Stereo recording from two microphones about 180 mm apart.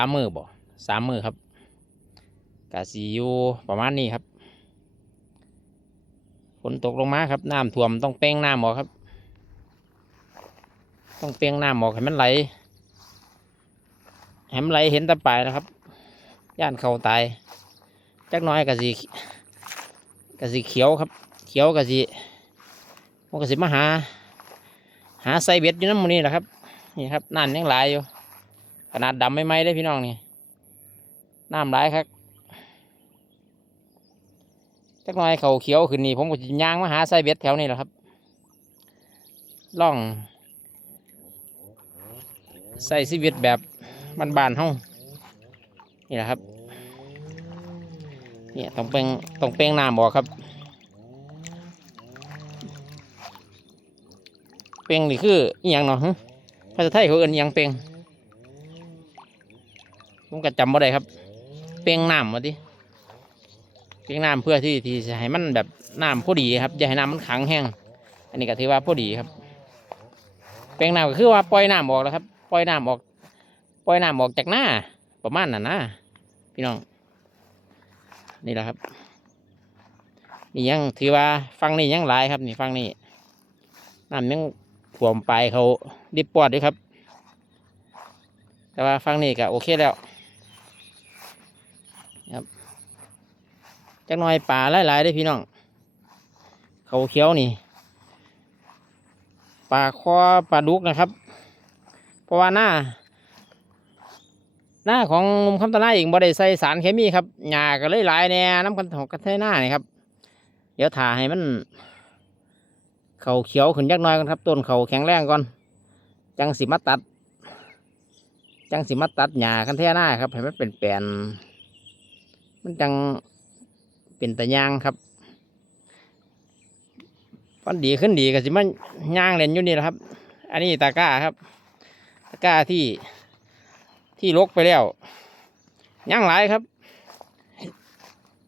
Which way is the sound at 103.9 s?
25° left (ahead or behind).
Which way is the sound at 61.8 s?
Centre (ahead or behind).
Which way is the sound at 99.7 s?
10° left (ahead or behind).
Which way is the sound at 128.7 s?
10° left (ahead or behind).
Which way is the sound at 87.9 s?
15° left (ahead or behind).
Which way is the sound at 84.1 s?
5° left (ahead or behind).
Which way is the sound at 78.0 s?
Centre (ahead or behind).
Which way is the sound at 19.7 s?
5° left (ahead or behind).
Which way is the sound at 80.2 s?
10° left (ahead or behind).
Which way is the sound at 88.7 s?
5° left (ahead or behind).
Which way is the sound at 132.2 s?
5° left (ahead or behind).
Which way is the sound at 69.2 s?
5° left (ahead or behind).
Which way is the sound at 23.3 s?
5° left (ahead or behind).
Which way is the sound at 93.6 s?
Centre (ahead or behind).